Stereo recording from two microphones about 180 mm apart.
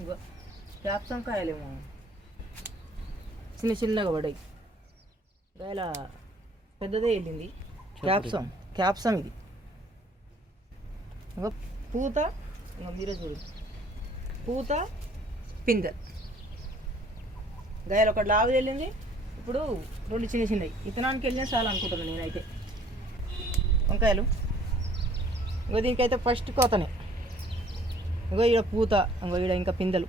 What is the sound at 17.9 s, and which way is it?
Speech, 45° right (ahead or behind).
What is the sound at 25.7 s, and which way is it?
Speech, 35° right (ahead or behind).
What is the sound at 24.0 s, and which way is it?
Speech, 25° right (ahead or behind).